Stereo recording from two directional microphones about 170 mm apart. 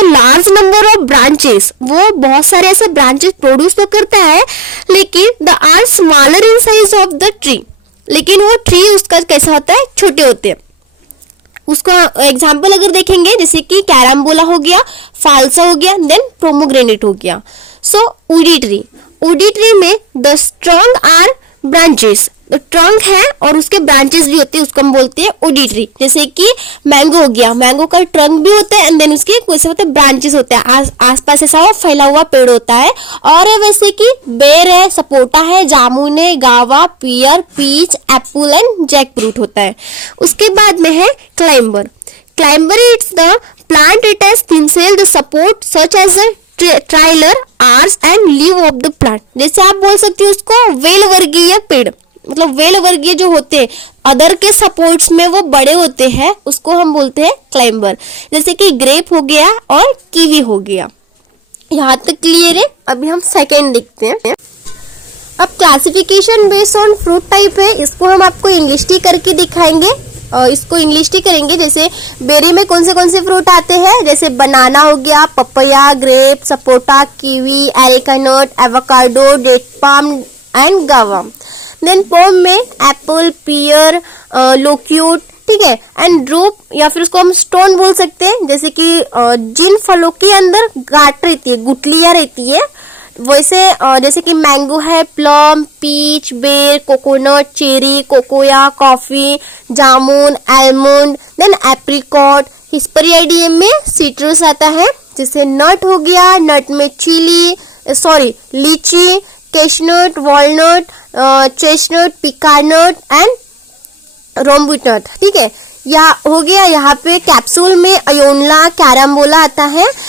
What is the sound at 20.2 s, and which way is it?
A woman's voice, 50° right (ahead or behind).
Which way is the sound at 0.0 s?
55° right (ahead or behind).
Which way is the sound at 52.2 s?
40° right (ahead or behind).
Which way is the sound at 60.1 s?
40° right (ahead or behind).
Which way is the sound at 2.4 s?
60° right (ahead or behind).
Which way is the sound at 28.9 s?
30° right (ahead or behind).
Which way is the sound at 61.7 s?
30° right (ahead or behind).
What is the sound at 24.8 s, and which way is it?
A woman's voice, 40° right (ahead or behind).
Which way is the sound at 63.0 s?
15° right (ahead or behind).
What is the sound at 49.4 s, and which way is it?
A woman's voice, 40° right (ahead or behind).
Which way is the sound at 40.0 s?
55° right (ahead or behind).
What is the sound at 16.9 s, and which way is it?
Speech, 45° right (ahead or behind).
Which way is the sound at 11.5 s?
60° right (ahead or behind).